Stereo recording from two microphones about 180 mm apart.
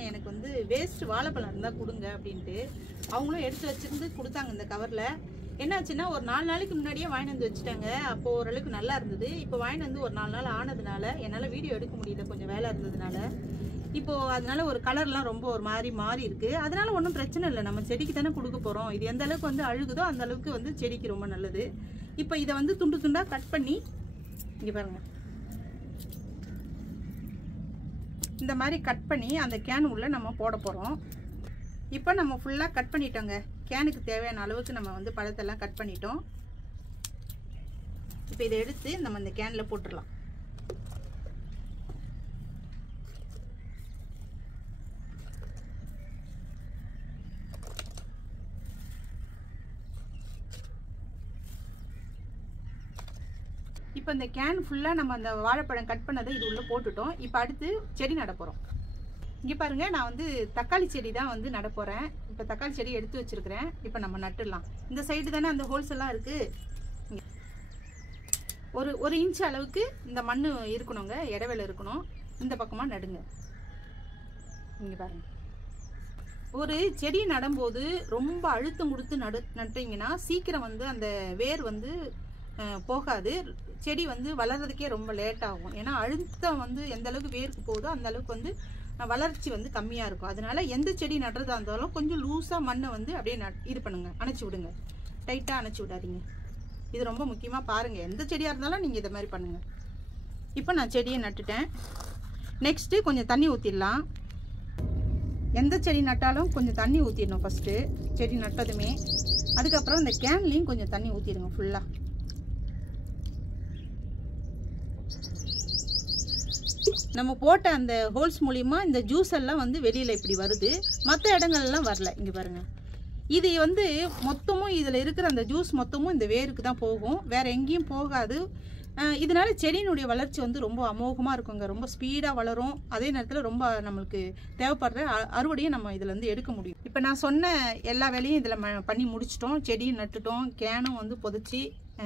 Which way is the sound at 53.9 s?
10° right (ahead or behind).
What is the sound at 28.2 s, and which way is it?
Speech, 5° right (ahead or behind).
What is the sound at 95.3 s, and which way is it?
Speech, 10° right (ahead or behind).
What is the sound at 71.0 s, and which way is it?
A woman's voice, 10° right (ahead or behind).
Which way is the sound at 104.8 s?
Centre (ahead or behind).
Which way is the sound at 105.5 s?
15° right (ahead or behind).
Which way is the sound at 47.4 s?
20° right (ahead or behind).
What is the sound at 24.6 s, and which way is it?
Speech, 5° right (ahead or behind).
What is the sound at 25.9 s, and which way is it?
Vehicle, centre (ahead or behind).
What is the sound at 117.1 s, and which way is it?
Speech, centre (ahead or behind).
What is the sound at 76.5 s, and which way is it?
A woman's voice, 10° right (ahead or behind).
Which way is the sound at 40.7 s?
20° right (ahead or behind).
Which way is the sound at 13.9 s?
5° right (ahead or behind).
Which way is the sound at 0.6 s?
5° right (ahead or behind).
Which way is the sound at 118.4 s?
Centre (ahead or behind).